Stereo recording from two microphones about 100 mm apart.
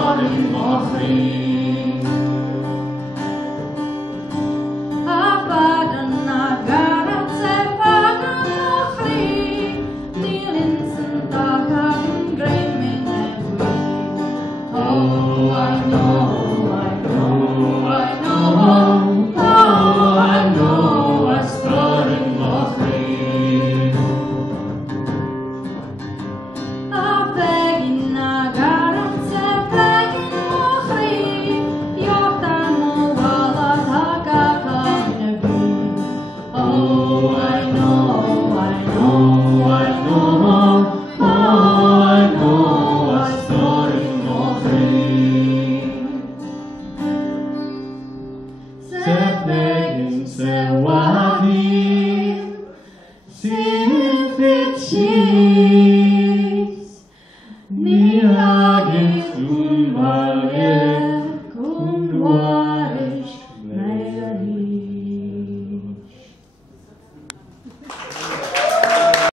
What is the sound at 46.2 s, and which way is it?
Music, 20° left (ahead or behind).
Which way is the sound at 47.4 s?
25° left (ahead or behind).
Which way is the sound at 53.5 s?
5° right (ahead or behind).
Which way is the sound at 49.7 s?
Centre (ahead or behind).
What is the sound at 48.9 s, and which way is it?
Music, 5° right (ahead or behind).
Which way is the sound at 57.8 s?
Centre (ahead or behind).